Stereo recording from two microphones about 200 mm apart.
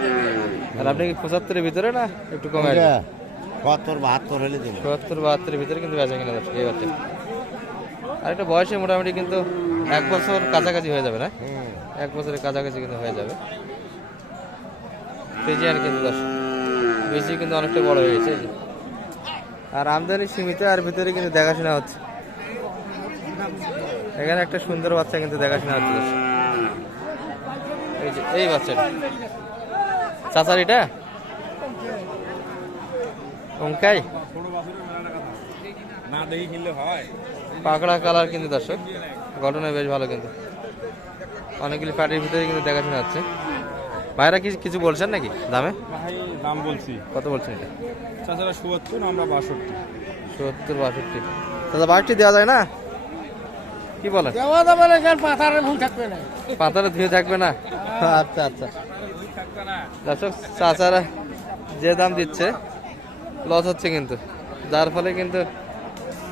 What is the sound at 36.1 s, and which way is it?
Speech, 60° right (ahead or behind).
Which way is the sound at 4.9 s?
5° left (ahead or behind).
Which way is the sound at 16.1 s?
55° left (ahead or behind).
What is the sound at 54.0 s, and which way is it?
Speech, 10° left (ahead or behind).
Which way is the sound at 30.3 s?
5° left (ahead or behind).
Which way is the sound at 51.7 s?
20° left (ahead or behind).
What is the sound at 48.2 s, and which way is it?
Speech, 55° right (ahead or behind).